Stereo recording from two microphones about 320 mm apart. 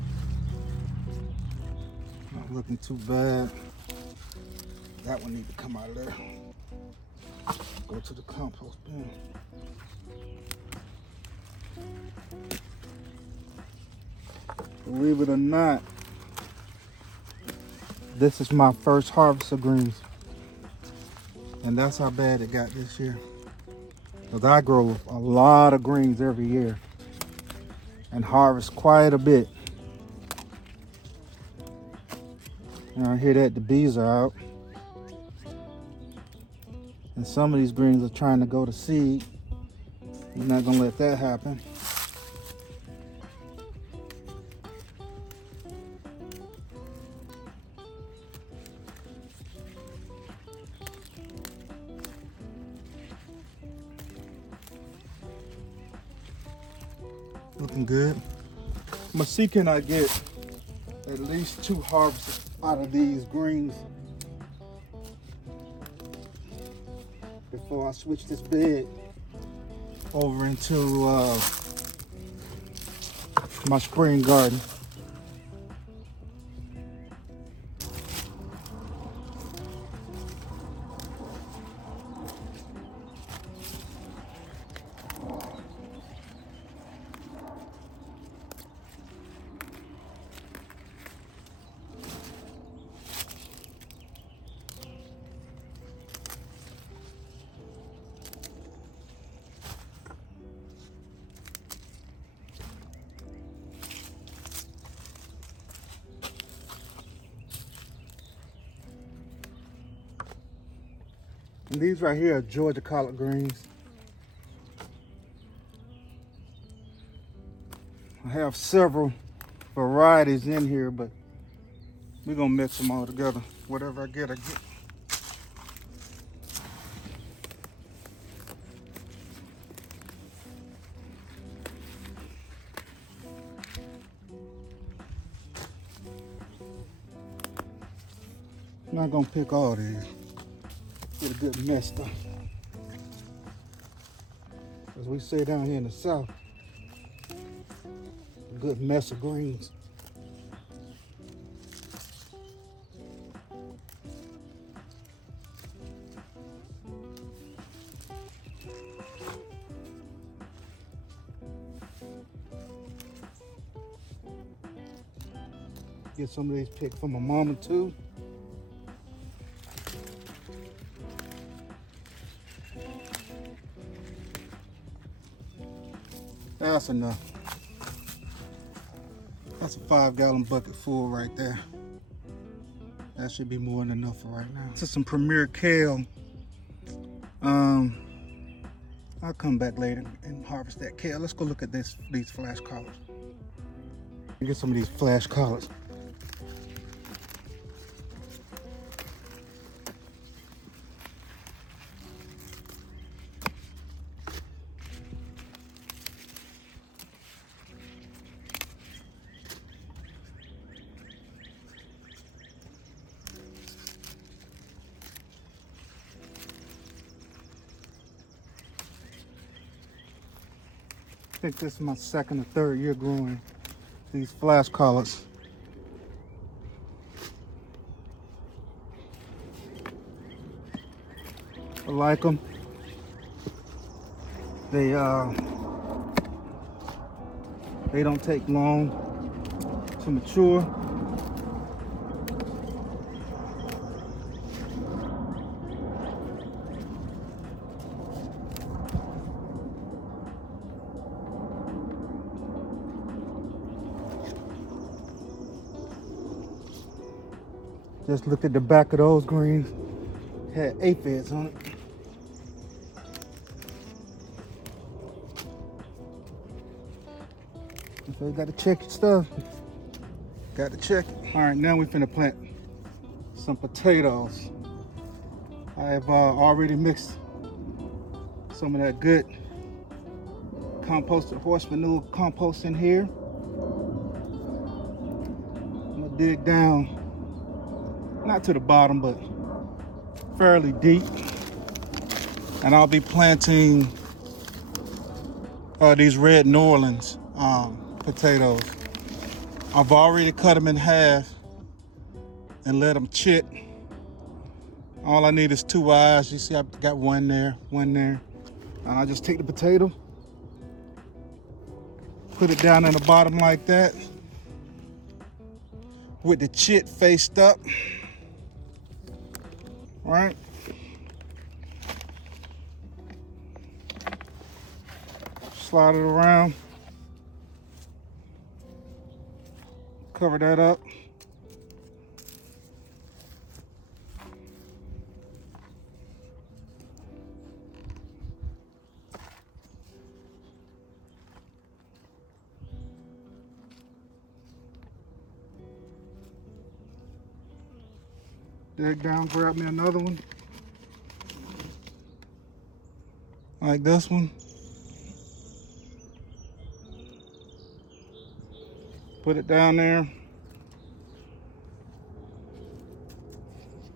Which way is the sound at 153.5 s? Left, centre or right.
Centre.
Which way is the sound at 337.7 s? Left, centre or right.
Centre.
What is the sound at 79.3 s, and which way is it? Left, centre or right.
Music, centre.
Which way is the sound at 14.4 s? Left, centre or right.
Centre.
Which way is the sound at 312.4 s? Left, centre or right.
Right.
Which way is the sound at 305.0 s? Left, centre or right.
Right.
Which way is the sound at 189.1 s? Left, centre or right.
Centre.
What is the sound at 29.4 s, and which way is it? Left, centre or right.
Music, centre.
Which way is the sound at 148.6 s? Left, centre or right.
Centre.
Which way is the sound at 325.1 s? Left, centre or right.
Centre.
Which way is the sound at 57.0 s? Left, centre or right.
Centre.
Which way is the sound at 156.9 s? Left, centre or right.
Centre.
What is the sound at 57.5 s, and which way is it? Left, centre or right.
Speech, centre.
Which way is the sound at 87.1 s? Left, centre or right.
Centre.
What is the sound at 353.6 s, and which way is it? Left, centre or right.
A man's voice, right.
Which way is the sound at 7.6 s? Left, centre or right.
Centre.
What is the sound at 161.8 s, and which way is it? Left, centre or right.
Music, centre.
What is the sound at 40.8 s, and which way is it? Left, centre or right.
Speech, centre.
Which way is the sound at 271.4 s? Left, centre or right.
Right.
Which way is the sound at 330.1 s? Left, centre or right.
Right.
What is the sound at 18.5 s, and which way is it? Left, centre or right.
Speech, centre.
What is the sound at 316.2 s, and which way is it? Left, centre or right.
A man's voice, right.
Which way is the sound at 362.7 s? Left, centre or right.
Centre.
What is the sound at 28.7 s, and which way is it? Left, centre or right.
Speech, centre.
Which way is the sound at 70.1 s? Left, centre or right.
Centre.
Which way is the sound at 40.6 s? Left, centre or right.
Centre.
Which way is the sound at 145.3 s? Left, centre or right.
Centre.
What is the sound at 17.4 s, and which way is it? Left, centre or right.
Music, centre.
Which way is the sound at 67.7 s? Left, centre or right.
Right.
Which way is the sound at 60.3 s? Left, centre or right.
Centre.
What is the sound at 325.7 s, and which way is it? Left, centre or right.
Speech, right.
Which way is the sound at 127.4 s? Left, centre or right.
Centre.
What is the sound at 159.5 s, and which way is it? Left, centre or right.
Music, centre.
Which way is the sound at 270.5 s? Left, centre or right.
Centre.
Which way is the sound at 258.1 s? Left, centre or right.
Centre.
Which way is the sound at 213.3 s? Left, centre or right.
Centre.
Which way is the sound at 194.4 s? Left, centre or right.
Centre.